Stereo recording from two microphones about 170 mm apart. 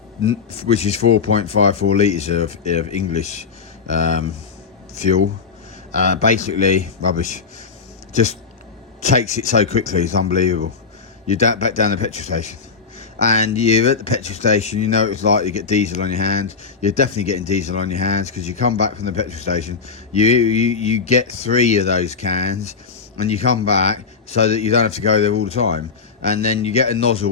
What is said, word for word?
which is four point five four litres of, of English um, fuel. Uh, basically, rubbish. Just takes it so quickly, it's unbelievable. You're down, back down the petrol station. And you're at the petrol station, you know it's like you get diesel on your hands. You're definitely getting diesel on your hands because you come back from the petrol station, you, you you get three of those cans and you come back so that you don't have to go there all the time. And then you get a nozzle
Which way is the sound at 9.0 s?
45° left (ahead or behind).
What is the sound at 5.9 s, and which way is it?
Speech, 45° left (ahead or behind).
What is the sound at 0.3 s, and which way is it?
Speech, 35° left (ahead or behind).